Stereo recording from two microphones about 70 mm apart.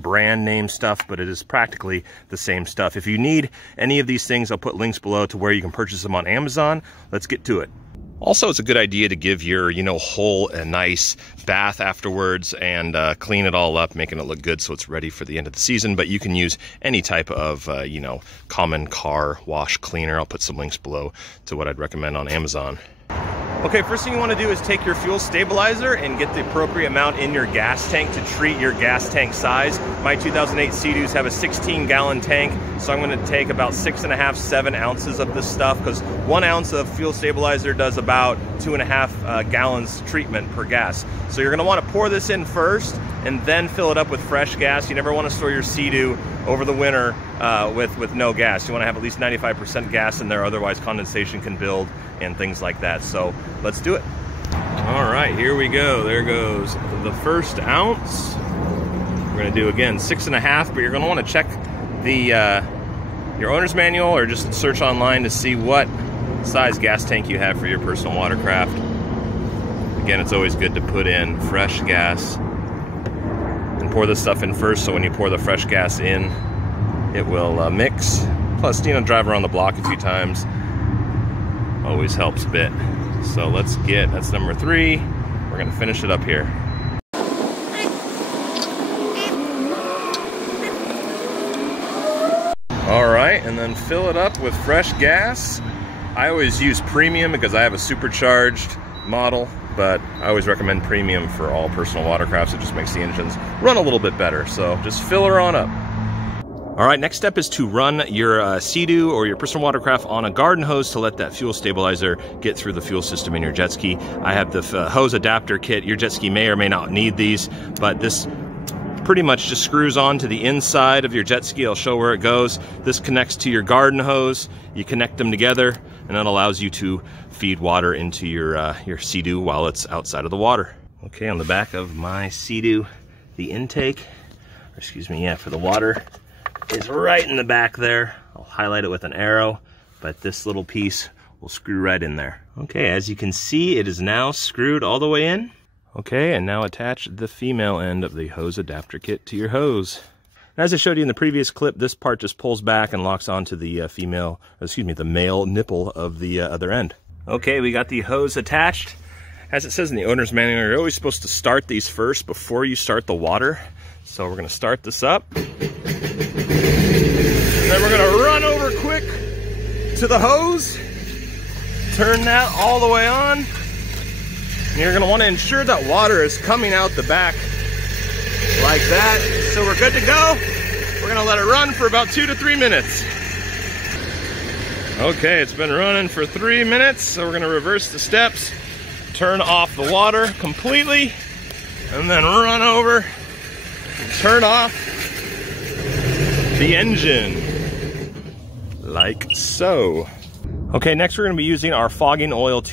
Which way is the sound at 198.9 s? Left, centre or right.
Centre.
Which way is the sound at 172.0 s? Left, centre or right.
Left.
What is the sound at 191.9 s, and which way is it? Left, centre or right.
Speech, left.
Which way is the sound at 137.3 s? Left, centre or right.
Left.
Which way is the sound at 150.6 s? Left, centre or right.
Left.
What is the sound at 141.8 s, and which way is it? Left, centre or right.
Speech, left.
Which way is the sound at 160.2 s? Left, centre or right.
Centre.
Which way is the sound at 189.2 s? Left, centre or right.
Centre.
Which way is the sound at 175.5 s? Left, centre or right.
Left.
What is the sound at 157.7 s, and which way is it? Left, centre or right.
Speech, centre.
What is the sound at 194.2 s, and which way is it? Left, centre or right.
Speech, left.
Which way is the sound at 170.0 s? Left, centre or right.
Left.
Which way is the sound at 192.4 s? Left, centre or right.
Left.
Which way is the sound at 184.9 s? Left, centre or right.
Centre.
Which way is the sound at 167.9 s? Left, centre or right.
Centre.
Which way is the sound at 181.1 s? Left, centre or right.
Left.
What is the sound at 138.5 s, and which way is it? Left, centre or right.
Speech, left.